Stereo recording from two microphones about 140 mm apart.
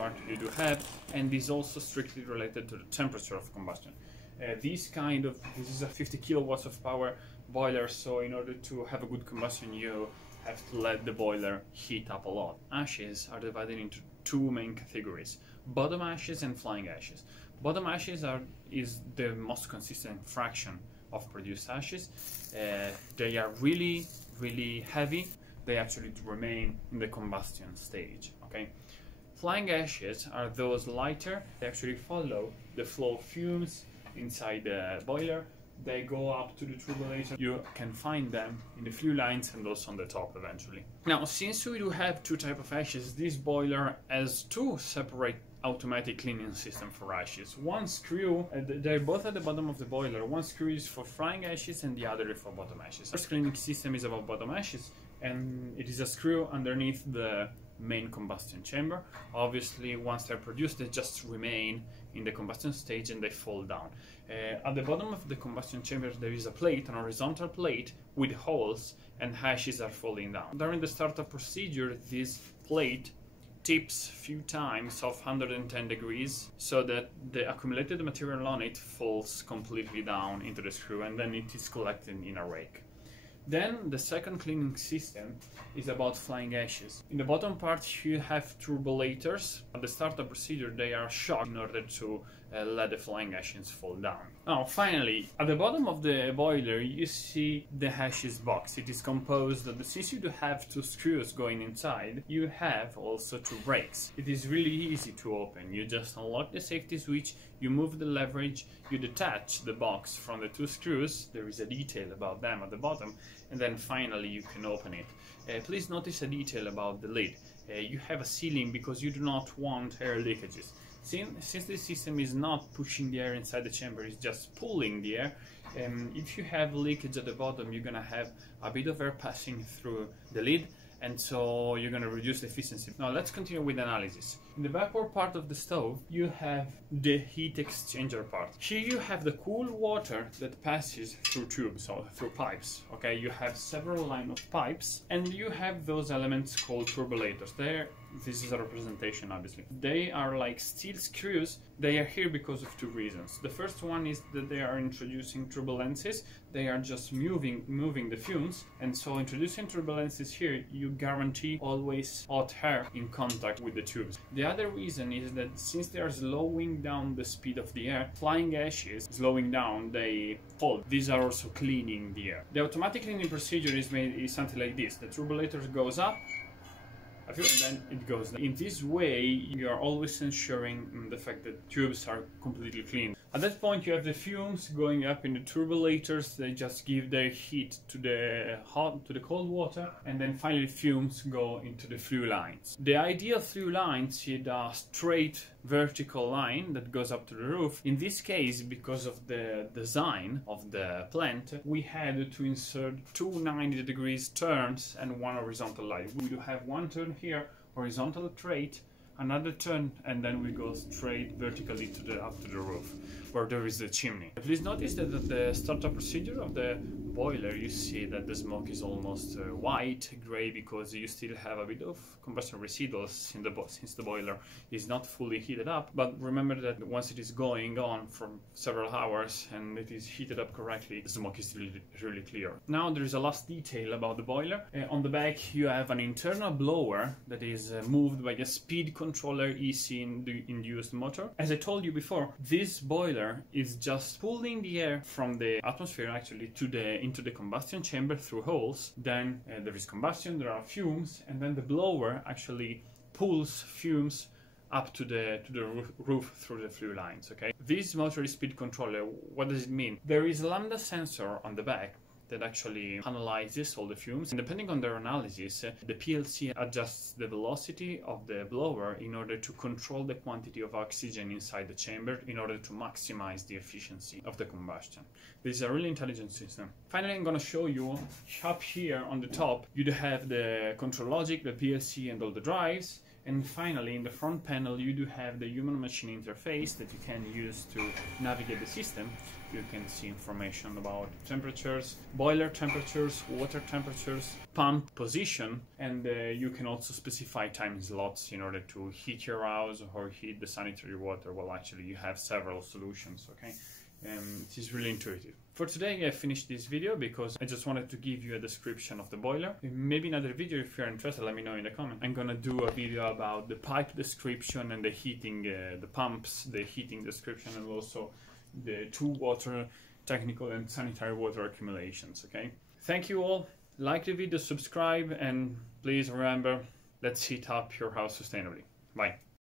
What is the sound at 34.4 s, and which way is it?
Speech, 10° right (ahead or behind).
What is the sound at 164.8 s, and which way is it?
Speech, 5° left (ahead or behind).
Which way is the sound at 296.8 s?
10° right (ahead or behind).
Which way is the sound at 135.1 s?
15° right (ahead or behind).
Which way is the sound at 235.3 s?
15° right (ahead or behind).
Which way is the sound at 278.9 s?
5° right (ahead or behind).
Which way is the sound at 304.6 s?
Centre (ahead or behind).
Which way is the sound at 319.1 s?
10° right (ahead or behind).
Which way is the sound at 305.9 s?
5° right (ahead or behind).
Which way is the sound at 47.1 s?
5° right (ahead or behind).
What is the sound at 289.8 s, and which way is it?
Speech, 10° right (ahead or behind).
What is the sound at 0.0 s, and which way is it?
Speech, 5° right (ahead or behind).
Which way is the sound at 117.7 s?
5° right (ahead or behind).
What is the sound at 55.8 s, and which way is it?
Speech, 10° right (ahead or behind).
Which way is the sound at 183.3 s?
15° right (ahead or behind).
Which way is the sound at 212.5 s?
5° left (ahead or behind).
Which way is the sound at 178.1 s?
10° left (ahead or behind).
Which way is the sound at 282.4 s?
5° right (ahead or behind).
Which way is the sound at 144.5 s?
10° left (ahead or behind).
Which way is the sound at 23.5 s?
10° right (ahead or behind).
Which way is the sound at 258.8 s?
Centre (ahead or behind).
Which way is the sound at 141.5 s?
5° left (ahead or behind).